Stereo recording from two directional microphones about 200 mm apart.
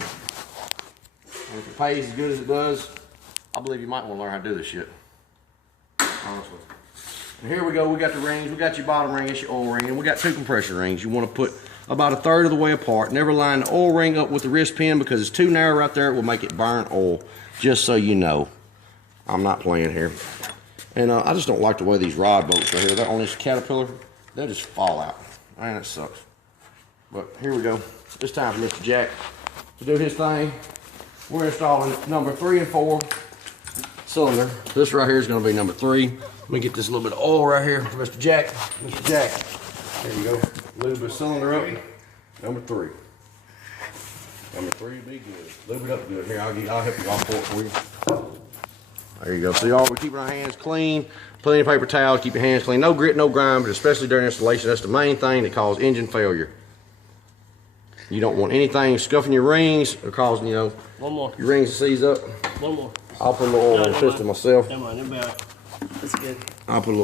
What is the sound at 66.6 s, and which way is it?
Speech, 40° right (ahead or behind).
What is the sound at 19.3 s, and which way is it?
Speech, 45° right (ahead or behind).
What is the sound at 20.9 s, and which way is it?
Speech, 45° right (ahead or behind).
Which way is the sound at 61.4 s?
15° left (ahead or behind).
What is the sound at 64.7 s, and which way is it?
Speech, 30° right (ahead or behind).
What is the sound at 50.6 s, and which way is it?
Speech, 5° right (ahead or behind).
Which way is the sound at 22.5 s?
25° right (ahead or behind).